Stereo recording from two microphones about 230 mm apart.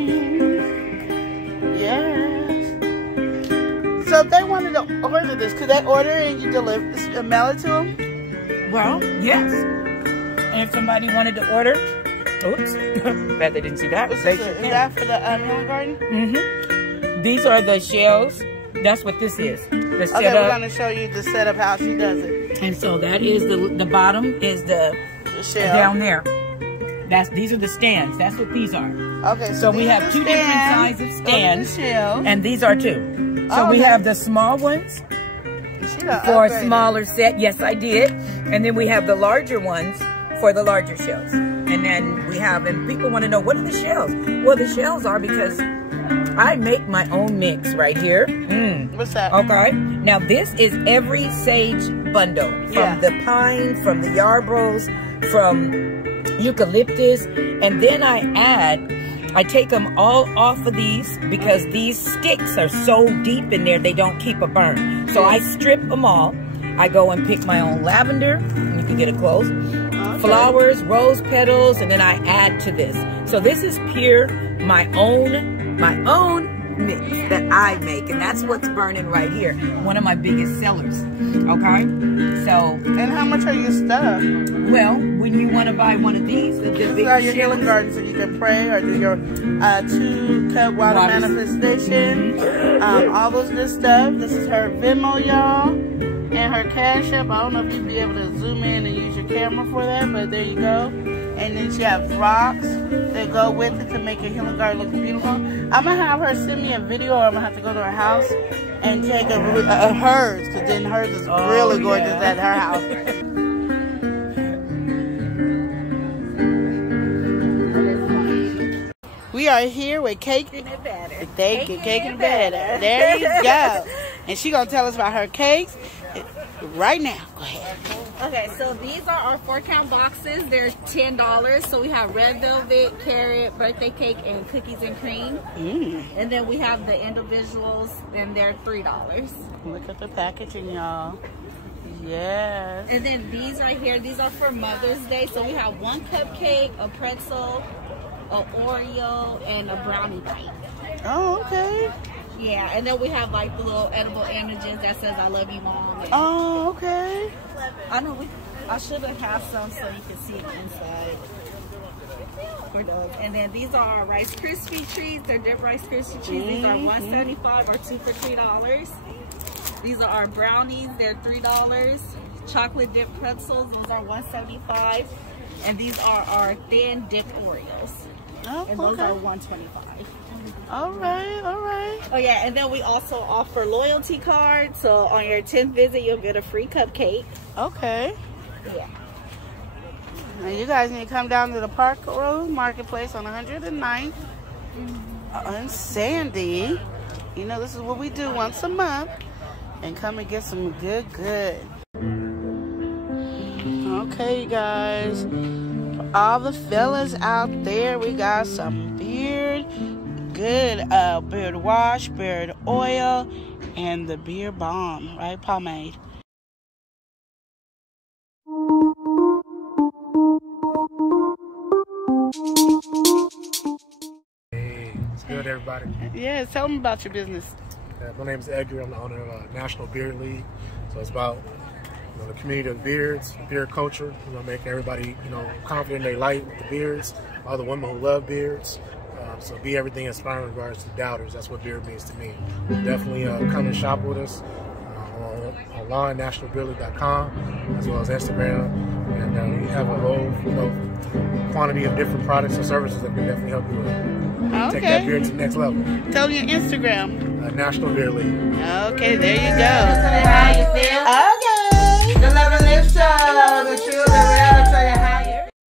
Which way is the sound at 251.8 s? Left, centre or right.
Centre.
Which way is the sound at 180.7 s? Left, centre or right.
Centre.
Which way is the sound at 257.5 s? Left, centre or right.
Centre.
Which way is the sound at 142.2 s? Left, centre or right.
Right.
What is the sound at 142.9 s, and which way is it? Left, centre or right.
Speech, right.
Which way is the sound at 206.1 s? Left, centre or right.
Centre.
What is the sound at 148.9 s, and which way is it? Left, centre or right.
Speech, right.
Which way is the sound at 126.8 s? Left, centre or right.
Centre.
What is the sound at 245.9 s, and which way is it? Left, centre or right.
Speech, centre.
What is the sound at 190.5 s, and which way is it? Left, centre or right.
Speech, centre.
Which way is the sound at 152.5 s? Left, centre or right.
Right.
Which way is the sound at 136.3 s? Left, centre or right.
Right.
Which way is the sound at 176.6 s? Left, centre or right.
Right.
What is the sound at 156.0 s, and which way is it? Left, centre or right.
Speech, right.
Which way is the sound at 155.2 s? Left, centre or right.
Right.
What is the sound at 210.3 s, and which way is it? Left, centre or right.
Speech, centre.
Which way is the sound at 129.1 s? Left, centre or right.
Right.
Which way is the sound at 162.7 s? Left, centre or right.
Right.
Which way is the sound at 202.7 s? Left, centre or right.
Centre.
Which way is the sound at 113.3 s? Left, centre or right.
Right.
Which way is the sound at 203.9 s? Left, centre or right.
Centre.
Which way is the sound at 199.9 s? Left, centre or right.
Centre.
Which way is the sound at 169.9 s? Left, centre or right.
Right.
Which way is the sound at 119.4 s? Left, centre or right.
Centre.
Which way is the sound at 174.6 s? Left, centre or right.
Right.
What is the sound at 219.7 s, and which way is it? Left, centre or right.
Music, centre.